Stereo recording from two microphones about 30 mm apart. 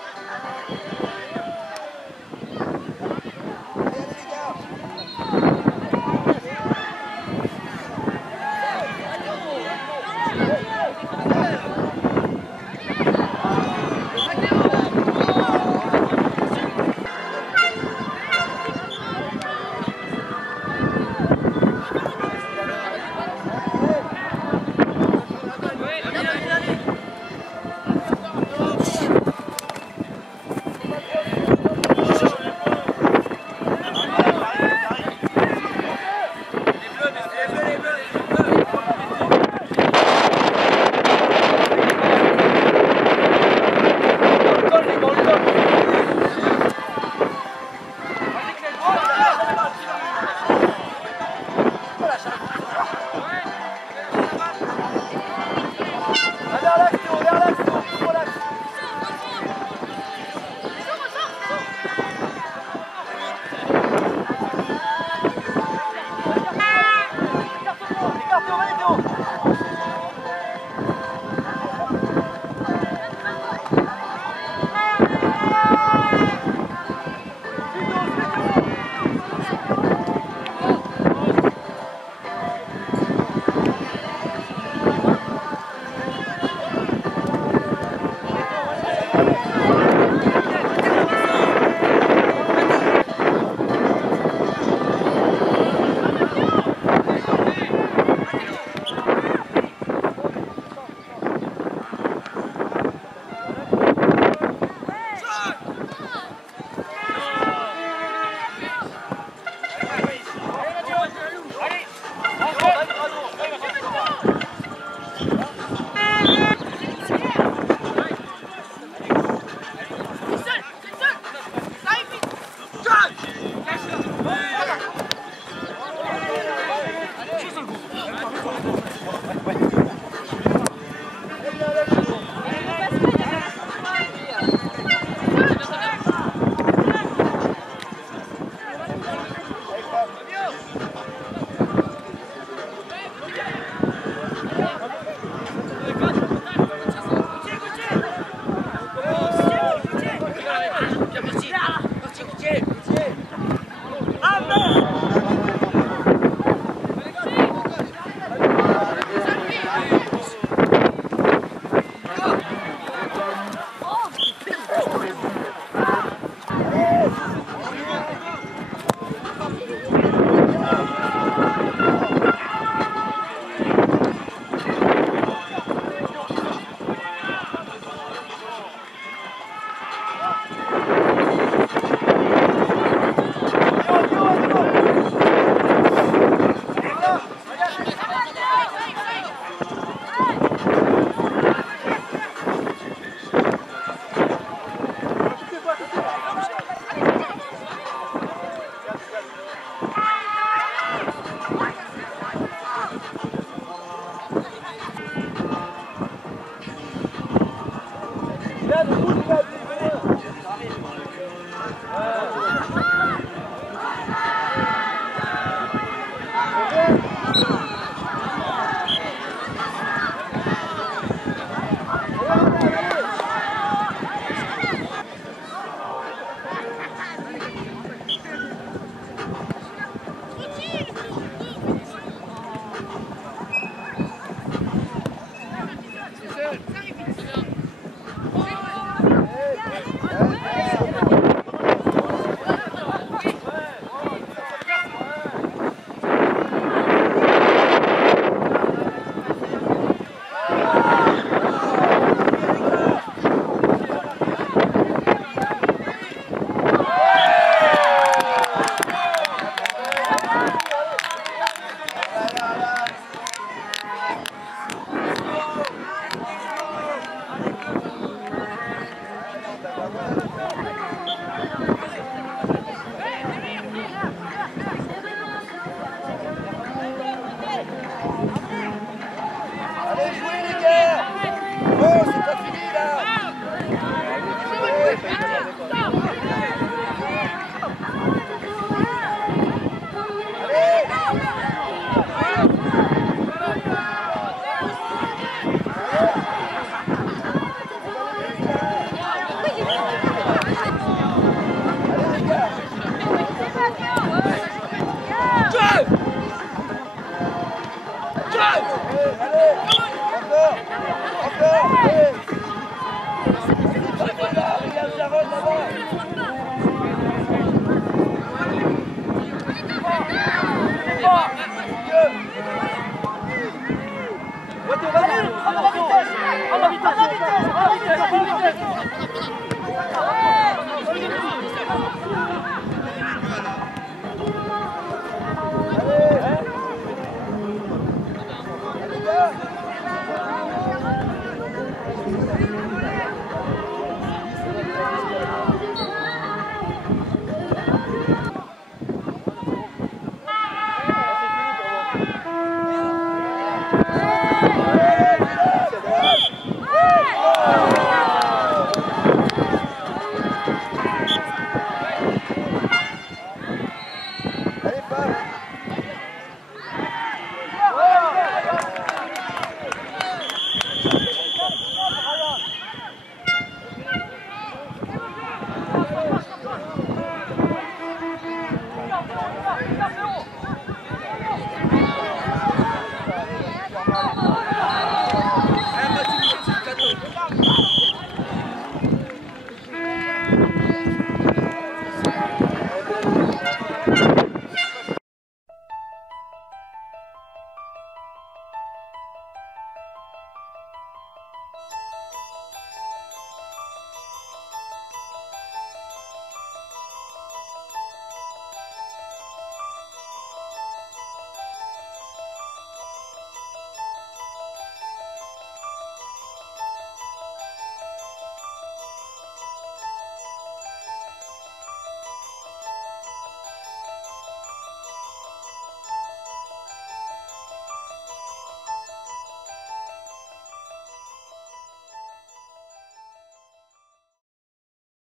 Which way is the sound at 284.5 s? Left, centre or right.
Centre.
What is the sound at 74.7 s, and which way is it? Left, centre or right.
Run, left.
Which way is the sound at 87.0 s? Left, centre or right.
Centre.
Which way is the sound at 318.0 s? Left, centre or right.
Centre.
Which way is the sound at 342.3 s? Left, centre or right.
Right.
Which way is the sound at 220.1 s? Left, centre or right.
Centre.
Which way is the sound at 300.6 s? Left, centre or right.
Centre.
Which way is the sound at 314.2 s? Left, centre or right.
Centre.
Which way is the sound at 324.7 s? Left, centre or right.
Right.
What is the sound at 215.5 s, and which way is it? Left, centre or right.
Run, centre.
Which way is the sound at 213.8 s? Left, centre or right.
Left.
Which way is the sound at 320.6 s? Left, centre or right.
Right.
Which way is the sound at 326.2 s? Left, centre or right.
Centre.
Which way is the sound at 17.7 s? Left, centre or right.
Centre.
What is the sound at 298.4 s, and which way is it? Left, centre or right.
Run, centre.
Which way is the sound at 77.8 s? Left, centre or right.
Left.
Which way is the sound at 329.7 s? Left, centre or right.
Right.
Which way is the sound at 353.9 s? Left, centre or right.
Centre.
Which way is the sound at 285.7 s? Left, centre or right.
Centre.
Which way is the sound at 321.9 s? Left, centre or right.
Centre.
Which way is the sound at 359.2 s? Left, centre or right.
Centre.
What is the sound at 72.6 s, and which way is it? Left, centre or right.
Clip-clop, left.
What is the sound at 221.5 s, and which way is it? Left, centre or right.
Run, left.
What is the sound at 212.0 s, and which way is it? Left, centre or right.
Run, left.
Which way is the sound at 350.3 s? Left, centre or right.
Centre.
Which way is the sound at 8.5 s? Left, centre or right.
Centre.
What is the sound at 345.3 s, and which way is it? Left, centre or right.
Run, centre.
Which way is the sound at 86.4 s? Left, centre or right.
Left.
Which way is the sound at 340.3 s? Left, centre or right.
Right.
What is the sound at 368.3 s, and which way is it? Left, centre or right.
Run, centre.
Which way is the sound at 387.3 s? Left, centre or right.
Centre.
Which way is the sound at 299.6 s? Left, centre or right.
Centre.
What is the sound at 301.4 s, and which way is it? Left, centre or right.
Vehicle, centre.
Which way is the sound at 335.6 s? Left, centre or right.
Centre.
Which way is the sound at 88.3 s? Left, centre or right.
Centre.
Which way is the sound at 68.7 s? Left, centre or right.
Left.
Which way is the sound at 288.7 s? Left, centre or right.
Right.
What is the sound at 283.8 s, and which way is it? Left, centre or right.
Run, left.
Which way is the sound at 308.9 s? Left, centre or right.
Centre.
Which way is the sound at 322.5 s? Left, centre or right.
Centre.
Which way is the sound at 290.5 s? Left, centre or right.
Centre.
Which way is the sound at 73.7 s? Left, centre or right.
Left.